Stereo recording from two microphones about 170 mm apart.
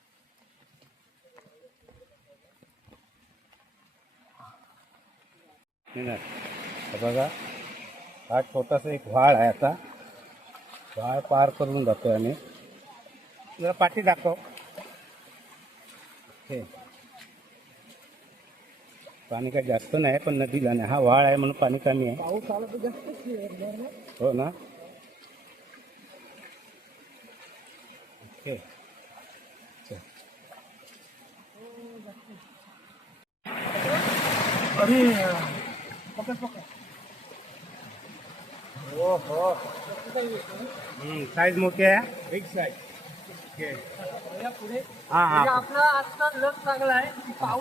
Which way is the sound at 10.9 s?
20° right (ahead or behind).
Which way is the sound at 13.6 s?
20° right (ahead or behind).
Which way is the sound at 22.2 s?
60° right (ahead or behind).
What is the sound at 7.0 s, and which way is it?
Speech, 5° right (ahead or behind).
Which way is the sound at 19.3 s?
25° right (ahead or behind).